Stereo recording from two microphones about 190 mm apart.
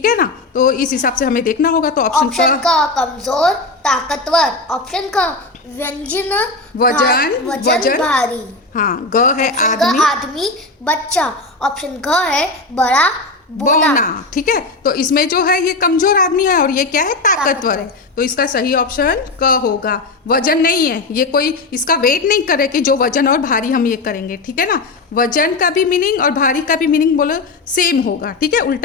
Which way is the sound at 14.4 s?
45° left (ahead or behind).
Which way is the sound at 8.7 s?
45° left (ahead or behind).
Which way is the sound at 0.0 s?
45° left (ahead or behind).